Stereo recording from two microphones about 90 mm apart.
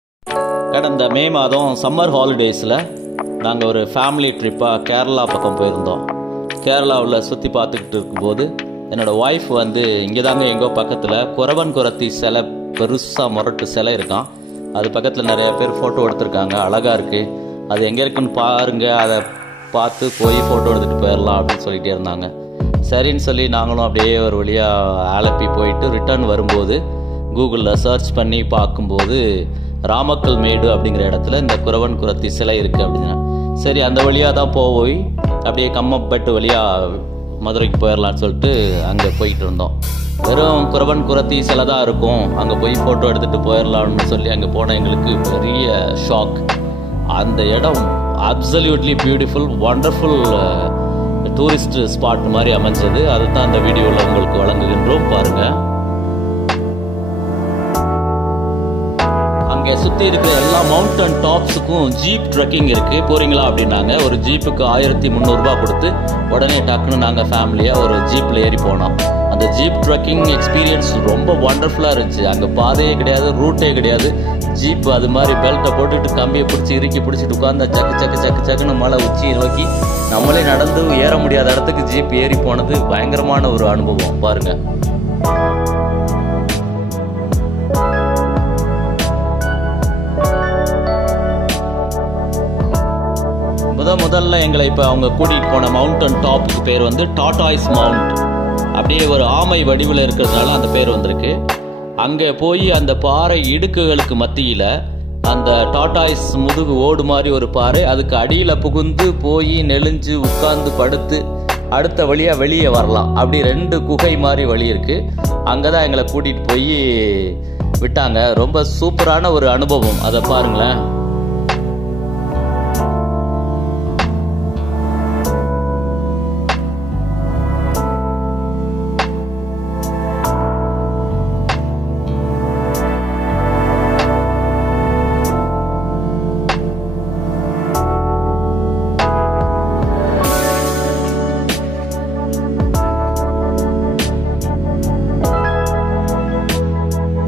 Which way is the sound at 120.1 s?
65° right (ahead or behind).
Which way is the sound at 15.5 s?
40° right (ahead or behind).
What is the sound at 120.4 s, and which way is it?
Speech, 55° right (ahead or behind).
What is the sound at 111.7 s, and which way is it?
Speech, 40° right (ahead or behind).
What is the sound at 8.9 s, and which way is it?
Speech, 85° right.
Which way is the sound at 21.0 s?
75° right (ahead or behind).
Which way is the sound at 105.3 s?
90° right.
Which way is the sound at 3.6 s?
80° right.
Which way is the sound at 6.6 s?
90° right.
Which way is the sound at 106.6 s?
60° right (ahead or behind).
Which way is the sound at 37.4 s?
90° right.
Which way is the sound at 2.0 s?
65° right (ahead or behind).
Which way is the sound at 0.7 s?
80° right.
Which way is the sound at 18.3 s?
70° right (ahead or behind).